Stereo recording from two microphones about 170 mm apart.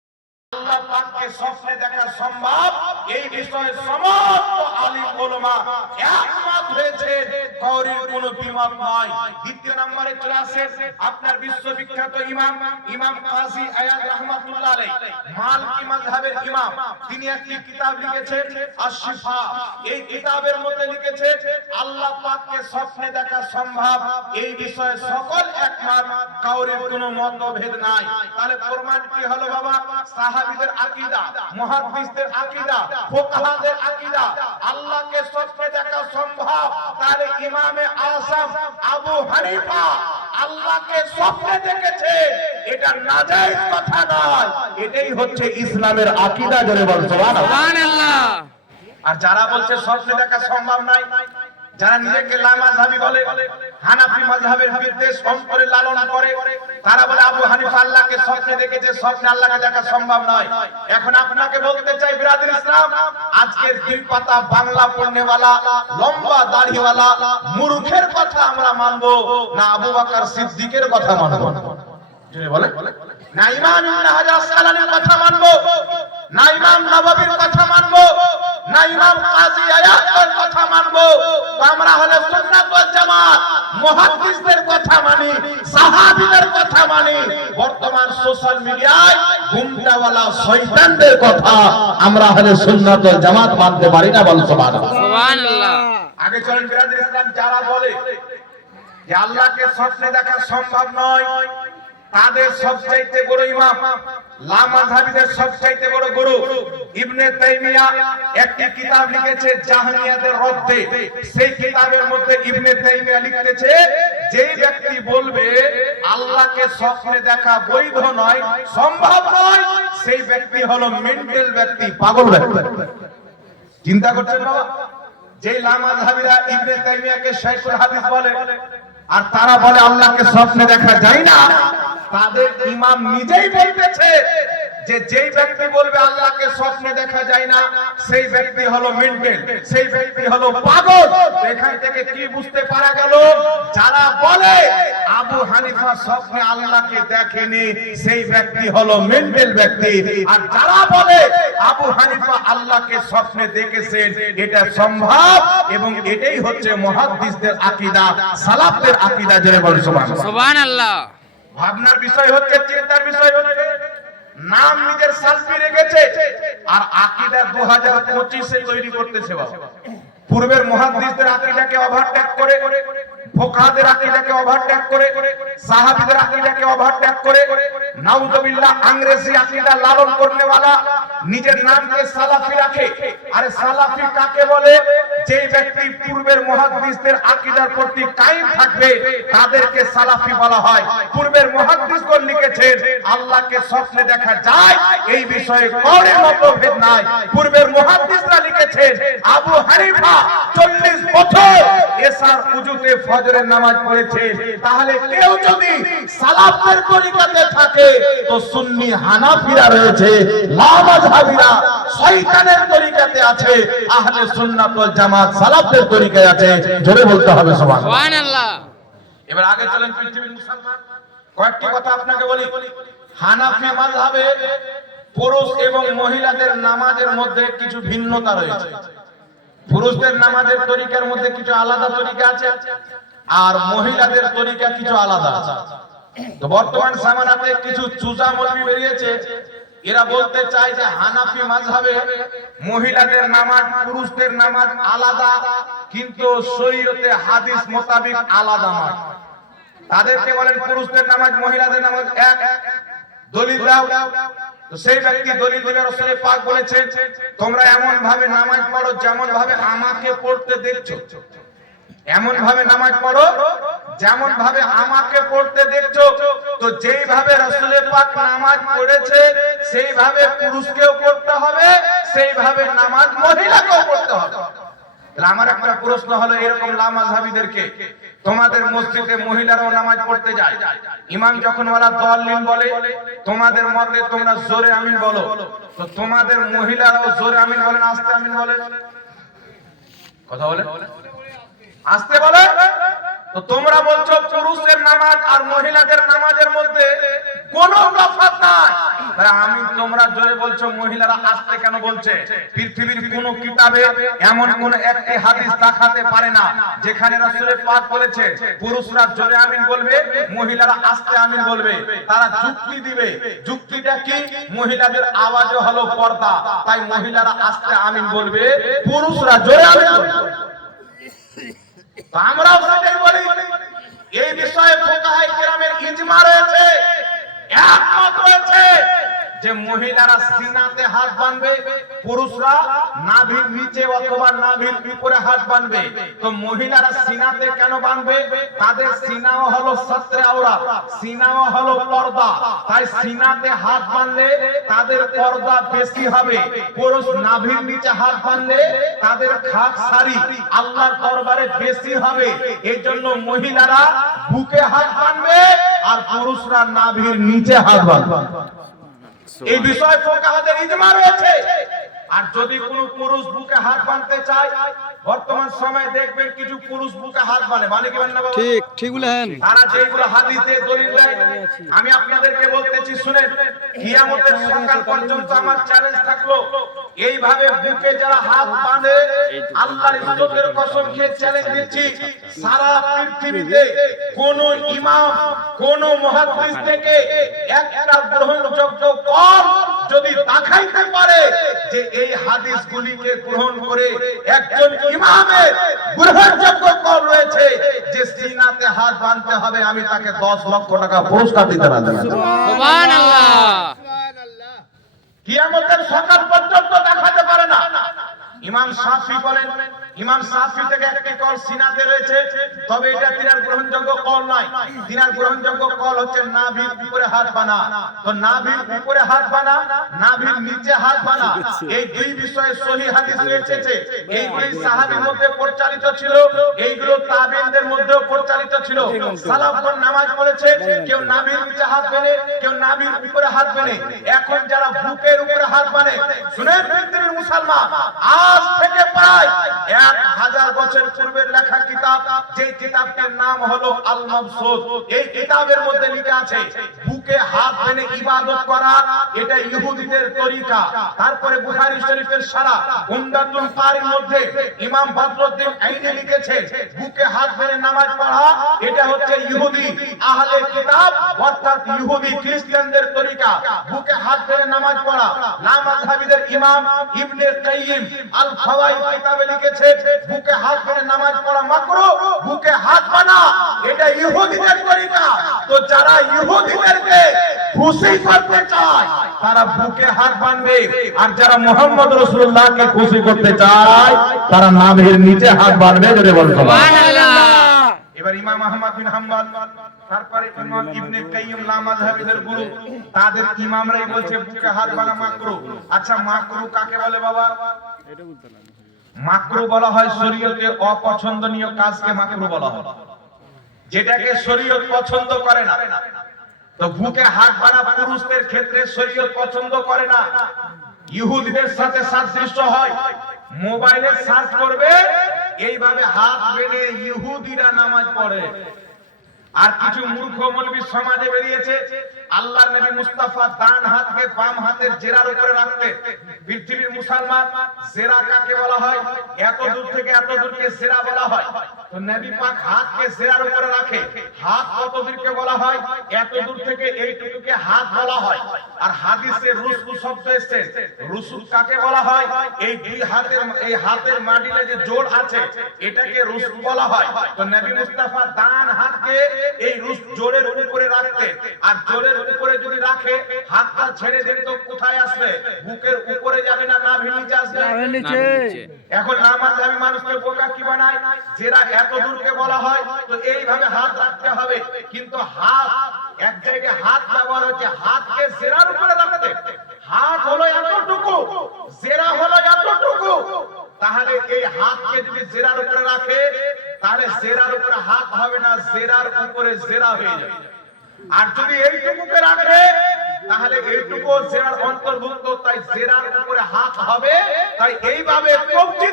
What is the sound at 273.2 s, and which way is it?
Speech, 25° right (ahead or behind).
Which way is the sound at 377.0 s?
35° right (ahead or behind).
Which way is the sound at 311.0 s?
25° right (ahead or behind).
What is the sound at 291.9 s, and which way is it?
A man's voice, 25° right (ahead or behind).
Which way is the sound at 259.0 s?
55° right (ahead or behind).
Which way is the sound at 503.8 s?
40° right (ahead or behind).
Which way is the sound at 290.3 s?
20° right (ahead or behind).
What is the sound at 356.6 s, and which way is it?
A man's voice, 40° right (ahead or behind).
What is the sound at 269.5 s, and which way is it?
A man's voice, 50° right (ahead or behind).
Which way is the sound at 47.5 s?
10° right (ahead or behind).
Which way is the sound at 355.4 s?
25° right (ahead or behind).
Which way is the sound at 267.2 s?
50° right (ahead or behind).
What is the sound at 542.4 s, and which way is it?
A man's voice, 40° right (ahead or behind).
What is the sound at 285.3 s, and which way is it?
A man's voice, 55° right (ahead or behind).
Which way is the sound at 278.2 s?
55° right (ahead or behind).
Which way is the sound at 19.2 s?
45° right (ahead or behind).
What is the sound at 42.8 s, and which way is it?
A man's voice, 30° right (ahead or behind).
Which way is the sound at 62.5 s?
25° right (ahead or behind).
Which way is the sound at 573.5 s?
35° right (ahead or behind).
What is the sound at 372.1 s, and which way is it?
A man's voice, 50° right (ahead or behind).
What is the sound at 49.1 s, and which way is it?
A man's voice, 50° right (ahead or behind).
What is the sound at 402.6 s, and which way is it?
Speech, centre (ahead or behind).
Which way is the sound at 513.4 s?
45° right (ahead or behind).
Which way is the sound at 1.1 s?
50° right (ahead or behind).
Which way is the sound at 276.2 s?
55° right (ahead or behind).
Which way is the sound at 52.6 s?
25° right (ahead or behind).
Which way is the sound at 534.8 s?
45° right (ahead or behind).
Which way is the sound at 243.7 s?
30° right (ahead or behind).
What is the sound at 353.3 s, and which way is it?
A man's voice, 30° right (ahead or behind).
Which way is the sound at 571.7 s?
35° right (ahead or behind).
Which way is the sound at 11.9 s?
55° right (ahead or behind).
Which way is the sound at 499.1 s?
30° right (ahead or behind).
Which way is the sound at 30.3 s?
25° right (ahead or behind).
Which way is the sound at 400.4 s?
25° right (ahead or behind).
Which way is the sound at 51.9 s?
50° right (ahead or behind).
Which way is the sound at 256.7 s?
55° right (ahead or behind).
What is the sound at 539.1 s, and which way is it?
A man's voice, 40° right (ahead or behind).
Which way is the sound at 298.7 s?
60° right (ahead or behind).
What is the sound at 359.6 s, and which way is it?
A man's voice, 45° right (ahead or behind).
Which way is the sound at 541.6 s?
40° right (ahead or behind).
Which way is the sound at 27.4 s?
50° right (ahead or behind).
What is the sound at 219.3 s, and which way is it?
A man's voice, 25° right (ahead or behind).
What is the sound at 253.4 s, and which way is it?
A man's voice, 25° right (ahead or behind).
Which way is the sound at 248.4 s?
25° right (ahead or behind).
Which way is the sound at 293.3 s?
55° right (ahead or behind).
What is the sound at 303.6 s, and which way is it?
A man's voice, 35° right (ahead or behind).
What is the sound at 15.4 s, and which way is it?
A man's voice, 30° right (ahead or behind).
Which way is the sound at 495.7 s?
35° right (ahead or behind).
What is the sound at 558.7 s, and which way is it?
A man's voice, 35° right (ahead or behind).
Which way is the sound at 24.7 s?
25° right (ahead or behind).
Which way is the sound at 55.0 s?
45° right (ahead or behind).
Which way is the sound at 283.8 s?
25° right (ahead or behind).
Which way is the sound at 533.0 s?
40° right (ahead or behind).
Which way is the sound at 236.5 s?
25° right (ahead or behind).